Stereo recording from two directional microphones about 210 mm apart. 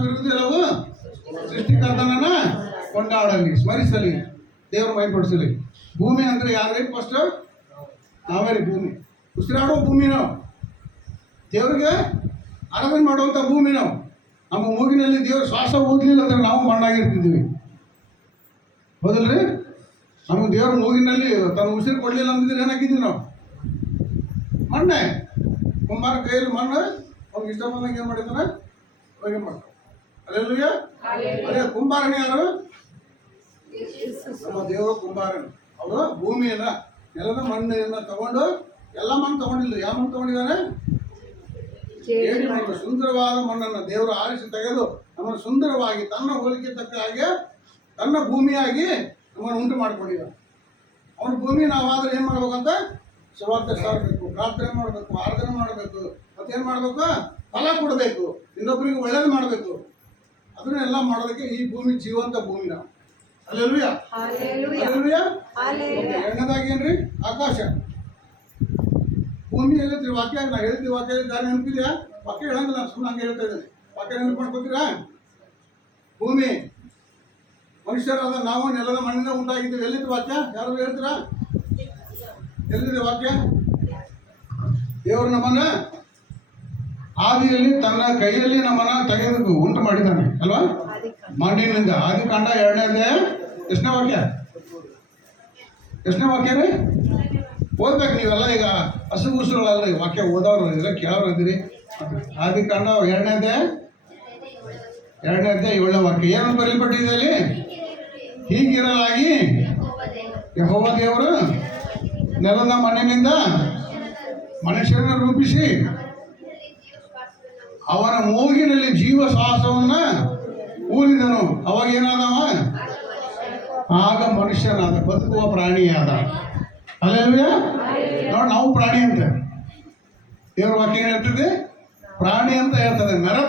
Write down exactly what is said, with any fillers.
ನಾವು ಸೃಷ್ಟಿಕರ್ತನನ್ನ ಕೊಂಡಾಡಲಿ, ಸ್ಮರಿಸಲಿ, ದೇವರು ಮೈಪಡಿಸಲಿ. ಭೂಮಿ ಅಂದರೆ ಯಾರ್ರಿ? ಫಸ್ಟ್ ನಾವೇ ರೀ ಭೂಮಿ. ಉಸಿರಾಡೋ ಭೂಮಿ ನಾವು, ದೇವ್ರಿಗೆ ಆರಾಧನೆ ಮಾಡುವಂಥ ಭೂಮಿ ನಾವು. ನಮ್ಮ ಮೂಗಿನಲ್ಲಿ ದೇವ್ರ ಶ್ವಾಸ ಊದಲಿಲ್ಲ ಅಂದರೆ ನಾವು ಮಣ್ಣಾಗಿರ್ತಿದ್ವಿ, ಹೌದಲ್ರಿ? ನಮಗೆ ದೇವ್ರ ಮೂಗಿನಲ್ಲಿ ತನ್ನ ಉಸಿರು ಕೊಡಲಿಲ್ಲ ಅಂದಿದ್ರೆ ಏನಾಗಿದ್ದೀವಿ ನಾವು? ಮಣ್ಣೆ. ಕುಂಬಾರ ಕೈಯಲ್ಲಿ ಮಣ್ಣು ಅವ್ರಿಗೆ ಇಷ್ಟ ಬಂದಂಗೆ ಏನು ಮಾಡಿದ್ದಾನೆ ಅಡುಗೆ ಮಾಡ್ತಾರೆ. ಅಲ್ಲೆಲ್ಲೂಯ್ಯ. ಅದೇ ಕುಂಬಾರನೇ ಯಾರು? ನಮ್ಮ ದೇವರು ಕುಂಬಾರನೇ. ಅವರು ಭೂಮಿಯನ್ನ ನೆಲದ ಮಣ್ಣನ್ನ ತಗೊಂಡು, ಎಲ್ಲ ಮಣ್ಣು ತಗೊಂಡಿಲ್ಲ, ಯಾವ ಮಣ್ಣು ತಗೊಂಡಿದ್ದಾನೆ? ಏಡಿ ಮಣ್ಣು, ಸುಂದರವಾದ ಮಣ್ಣನ್ನು ದೇವರು ಆರಿಸಿ ತೆಗೆದು ನಮ್ಮನ್ನು ಸುಂದರವಾಗಿ ತನ್ನ ಹೋಲಿಕೆ ತಕ್ಕ ಹಾಗೆ ತನ್ನ ಭೂಮಿಯಾಗಿ ನಮ್ಮನ್ನು ಉಂಟು ಮಾಡಿಕೊಂಡಿದ್ದಾನೆ. ಅವನ ಭೂಮಿ ನಾವಾದ್ರೆ ಏನು ಮಾಡ್ಬೇಕಂತ? ಸುವಾರ್ತೆ ಸಾರಬೇಕು, ಪ್ರಾರ್ಥನೆ ಮಾಡಬೇಕು, ಆರಾಧನೆ ಮಾಡಬೇಕು, ಮತ್ತೇನು ಮಾಡಬೇಕು? ಫಲ ಕೊಡಬೇಕು, ಇನ್ನೊಬ್ಬರಿಗೆ ಒಳ್ಳೇದು ಮಾಡಬೇಕು. ಅದನ್ನೆಲ್ಲ ಮಾಡೋದಕ್ಕೆ ಈ ಭೂಮಿ ಜೀವಂತ ಭೂಮಿ ನಾವು. Hallelujah, hallelujah. ಎರಡನೇದಾಗಿ ಏನ್ರಿ? ಆಕಾಶ. ಭೂಮಿ ಹೇಳಿದ್ರಿ ವಾಕ್ಯ, ನಾ ಹೇಳಿದ್ವಿ ವಾಕ್ಯ ದಾರಿ ನೆನಪಿದ್ಯಾ? ವಾಕ್ಯ ಹೇಳಂಗಿಲ್ಲ, ನಾನು ಸುಮ್ಮನೆ ಹಂಗೆ ಹೇಳ್ತಾ ಇದ್ದೇನೆ. ವಾಕ್ಯ ನೆನಪು ಮಾಡ್ಕೊತೀರಾ? ಭೂಮಿ, ಮನುಷ್ಯರಾದ ನಾವು ನೆಲದ ಮಣ್ಣಿಂದ ಉಂಟಾಗಿದ್ದೀವಿ. ಎಲ್ಲಿದ್ದು ವಾಕ್ಯ? ಯಾರು ಹೇಳ್ತೀರಾ? ಎಲ್ಲಿದೆ ವಾಕ್ಯ? ದೇವರು ನಮ್ಮನ್ನ ಆದಿಯಲ್ಲಿ ತನ್ನ ಕೈಯಲ್ಲಿ ನಮ್ಮನ್ನ ತೆಗೆದು ಉಂಟು ಮಾಡಿದ್ದಾನೆ ಅಲ್ವಾ? ಮಣ್ಣಿನಿಂದ. ಆದಿಕಾಂಡ ಎರಡನೇದೇ ಎಷ್ಟನೇ ವಾಕ್ಯ? ಎಷ್ಟನೇ ವಾಕ್ಯ ರೀ? ಓದ್ಬೇಕು ನೀವೆಲ್ಲ. ಈಗ ಹಸುಗುಸುಗಳಲ್ಲ ಈ ವಾಕ್ಯ ಓದೋರು ಇಲ್ಲ, ಕೇಳೋರು ಇದ್ದೀರಿ. ಆದಿಕಾಂಡ ಎರಡನೇದೇ ಎರಡನೇದೇ ಏಳನೇ ವಾಕ್ಯ ಏನು ಬರೆಯಲ್ಪಟ್ಟಿದೆ ಅಲ್ಲಿ? ಹೀಗಿರಲಾಗಿ ಯೆಹೋವ ದೇವರು ನೆಲದ ಮಣ್ಣಿನಿಂದ ಮನುಷ್ಯರನ್ನು ರೂಪಿಸಿ ಅವನ ಮೂಗಿನಲ್ಲಿ ಜೀವ ಶ್ವಾಸವನ್ನ ಊರಿದನು. ಅವಾಗ ಏನಾದವ? ಆಗ ಮನುಷ್ಯನಾದ, ಬದುಕುವ ಪ್ರಾಣಿಯಾದ. ಹಲ್ಲೆಲೂಯಾ. ನೋಡಿ, ನಾವು ಪ್ರಾಣಿ ಅಂತ ದೇವರ ವಾಕ್ಯ ಹೇಳ್ತದೆ, ಪ್ರಾಣಿ ಅಂತ ಹೇಳ್ತದೆ. ನರ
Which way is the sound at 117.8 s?
30° left (ahead or behind).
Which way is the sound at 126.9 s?
30° left (ahead or behind).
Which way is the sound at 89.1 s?
30° left (ahead or behind).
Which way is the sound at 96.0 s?
30° left (ahead or behind).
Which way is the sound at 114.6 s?
30° left (ahead or behind).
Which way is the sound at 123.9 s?
30° left (ahead or behind).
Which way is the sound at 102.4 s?
30° left (ahead or behind).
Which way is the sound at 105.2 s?
30° left (ahead or behind).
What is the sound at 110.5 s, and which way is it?
A man's voice, 30° left (ahead or behind).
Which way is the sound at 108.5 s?
30° left (ahead or behind).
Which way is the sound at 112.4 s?
30° left (ahead or behind).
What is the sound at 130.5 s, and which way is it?
A man's voice, 30° left (ahead or behind).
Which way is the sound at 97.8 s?
30° left (ahead or behind).